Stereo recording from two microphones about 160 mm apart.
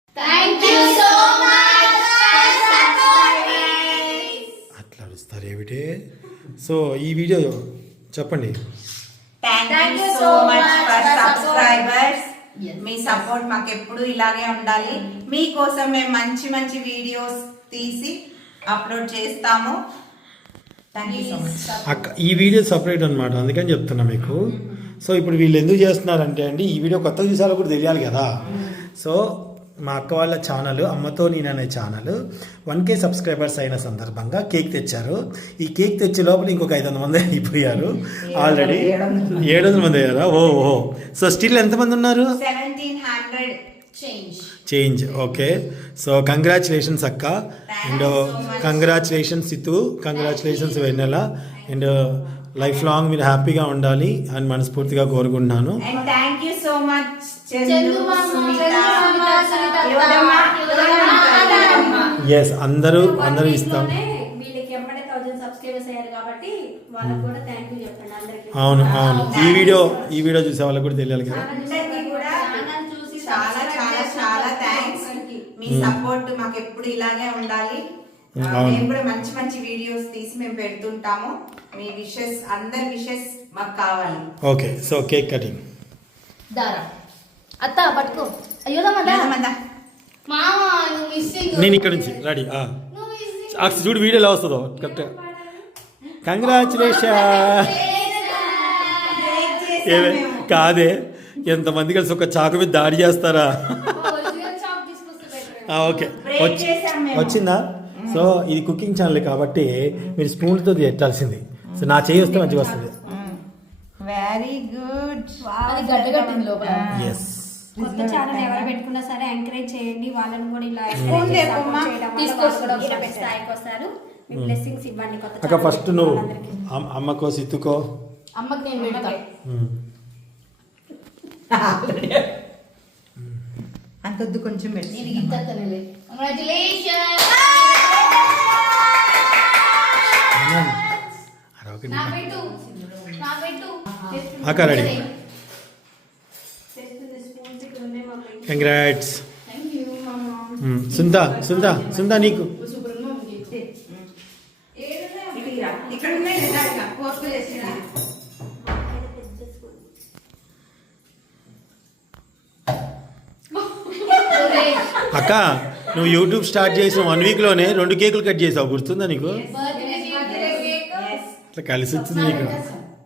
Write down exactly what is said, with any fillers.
Thank you so much for supporting. అట్లా అరుస్తారు ఏమిటి? సో ఈ వీడియో చెప్పండి. Thank you so much for subscribers. Me support మాకు ఎప్పుడు ఇలాగే ఉండాలి. మీకోసం మేము మంచి మంచి వీడియోస్ తీసి అప్లోడ్ చేస్తాము. Thank you so much. అక్క ఈ వీడియో సపరేట్ అనమాట, అందుకని చెప్తున్నా మీకు. సో ఇప్పుడు వీళ్ళు ఎందుకు చేస్తున్నారంటే అండి, ఈ వీడియో కొత్త చూసారో కూడా తెలియాలి కదా. సో మా అక్క వాళ్ళ ఛానల్ అమ్మతో నేను అనే ఛానల్ వన్ కే సబ్స్క్రైబర్స్ అయిన సందర్భంగా కేక్ తెచ్చారు. ఈ కేక్ తెచ్చే లోపల ఇంకొక ఐదు వందల మంది అయిపోయారు ఆల్రెడీ. ఏడు వందల మంది అయ్యారా? ఓ ఓ సో స్టిల్ ఎంతమంది ఉన్నారు? చేంజ్. ఓకే, సో కంగ్రాచులేషన్స్ అక్క, and congratulations సితు, congratulations Vennela, and life long మీరు హ్యాపీగా ఉండాలి అని మనస్ఫూర్తిగా కోరుకుంటున్నాను. Thank you so much. Yes, అందరూ అందరూ ఇస్తాం. అవును అవును, ఈ వీడియో ఈ వీడియో చూసే వాళ్ళకి కూడా తెలియాలి కదా. చాలా చాలా చాలా థ్యాంక్స్. మీ సపోర్ట్ మాకు ఎప్పుడు ఇలాగే ఉండాలి. మేము కూడా మంచి మంచి వీడియోస్ తీసి మేము పెడుతుంటాము. మీ విషెస్, అందరి విషెస్ మాకు కావాలి. Okay, so cake cutting. దారా అత్త పట్టుకో. అయ్యో నేను ఇక్కడ నుంచి రెడీ. చూడు వీడియో ఎలా వస్తుందో కరెక్ట్. కంగ్రాచులేషన్. కాదే, ఎంతమంది కలిసి ఒక చాకు మీద దాడి చేస్తారా? ఓకే, వచ్చిందా? సో ఇది కుకింగ్ ఛానల్ కాబట్టి మీరు స్పూన్తో పెట్టాల్సింది. సో నా చేయి వస్తే మంచిగా వస్తుంది. Very good. ఎస్, కొత్త ఛానల్ ఎవరు పెట్టుకున్నా సరే ఎంకరేజ్ చేయండి. వాళ్ళని కూడా ఇలా స్థాయికి వస్తారు. మీ బ్లెస్సింగ్స్ ఇవ్వండి. కొత్త ఫస్ట్ నువ్వు అమ్మకో సిత్తుకో. అమ్మకి నేను పెడతా. అంతొద్దు, కొంచెం పెట్టి. అక్క ready. Congrats. Sunda Sunda Sunda నీకు. అక్క నువ్వు యూట్యూబ్ స్టార్ట్ చేసిన వన్ వీక్ లోనే రెండు కేకులు కట్ చేసావు, గుర్తుందా నీకు? ఇట్లా కలిసి వచ్చింది నీకు.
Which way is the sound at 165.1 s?
Centre (ahead or behind).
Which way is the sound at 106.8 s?
20° right (ahead or behind).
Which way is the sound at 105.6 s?
Centre (ahead or behind).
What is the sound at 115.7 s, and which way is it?
A woman's voice, 25° left (ahead or behind).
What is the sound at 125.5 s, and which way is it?
A man's voice, 15° right (ahead or behind).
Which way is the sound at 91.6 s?
5° right (ahead or behind).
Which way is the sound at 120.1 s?
60° left (ahead or behind).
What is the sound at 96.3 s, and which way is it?
A man's voice, 5° right (ahead or behind).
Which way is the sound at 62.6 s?
Centre (ahead or behind).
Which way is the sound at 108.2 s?
10° right (ahead or behind).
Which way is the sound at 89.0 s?
10° right (ahead or behind).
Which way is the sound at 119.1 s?
45° left (ahead or behind).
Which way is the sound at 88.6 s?
15° left (ahead or behind).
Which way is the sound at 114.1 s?
5° right (ahead or behind).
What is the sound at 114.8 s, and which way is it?
Speech, 5° right (ahead or behind).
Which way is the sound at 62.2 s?
15° right (ahead or behind).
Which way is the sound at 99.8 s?
5° right (ahead or behind).